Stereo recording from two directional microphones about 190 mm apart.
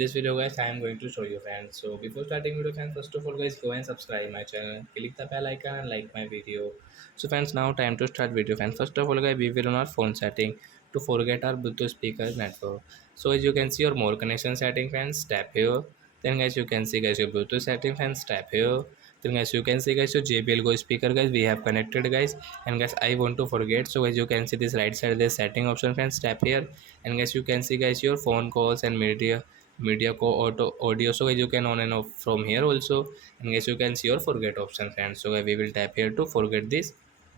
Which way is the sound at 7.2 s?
50° right (ahead or behind).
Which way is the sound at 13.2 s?
50° right (ahead or behind).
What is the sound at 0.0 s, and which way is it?
Speech, 45° right (ahead or behind).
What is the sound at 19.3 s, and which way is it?
Speech, 55° right (ahead or behind).